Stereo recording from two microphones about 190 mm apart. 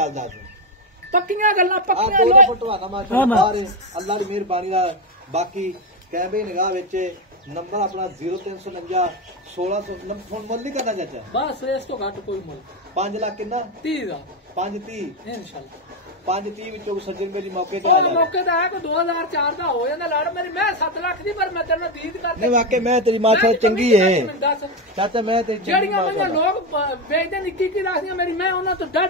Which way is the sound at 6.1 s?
45° right (ahead or behind).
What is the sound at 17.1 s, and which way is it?
Speech, 35° right (ahead or behind).